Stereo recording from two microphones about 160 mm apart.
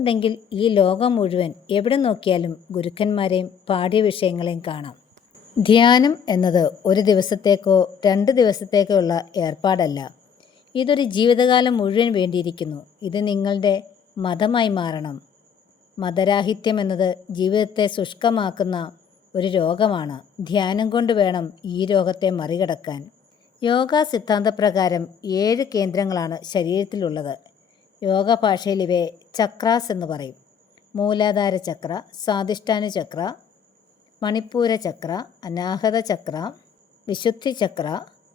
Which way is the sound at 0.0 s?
35° left (ahead or behind).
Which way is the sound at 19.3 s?
30° left (ahead or behind).